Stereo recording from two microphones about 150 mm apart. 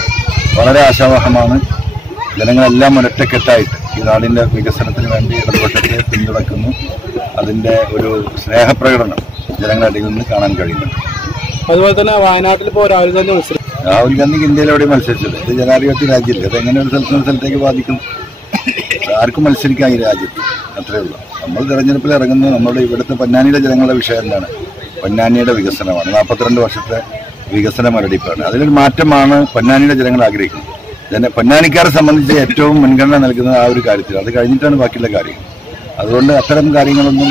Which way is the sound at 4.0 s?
10° left (ahead or behind).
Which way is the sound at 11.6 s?
40° left (ahead or behind).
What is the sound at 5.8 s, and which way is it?
Speech, 50° right (ahead or behind).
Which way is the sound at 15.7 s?
Centre (ahead or behind).